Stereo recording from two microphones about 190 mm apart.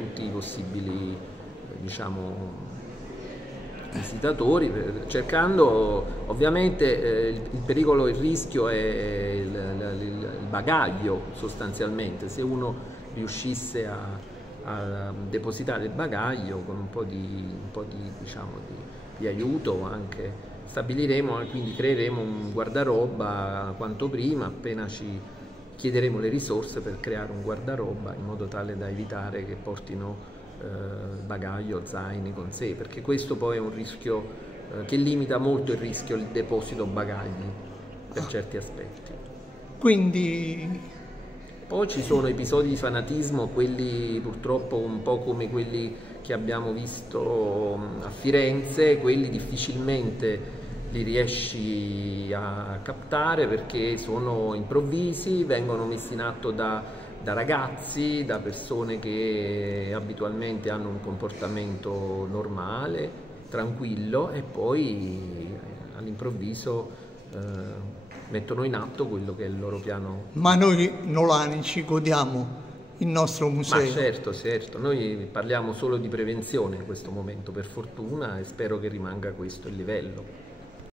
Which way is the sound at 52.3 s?
10° left (ahead or behind).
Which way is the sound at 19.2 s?
5° left (ahead or behind).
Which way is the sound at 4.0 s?
10° left (ahead or behind).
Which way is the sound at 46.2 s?
5° left (ahead or behind).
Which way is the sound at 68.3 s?
5° left (ahead or behind).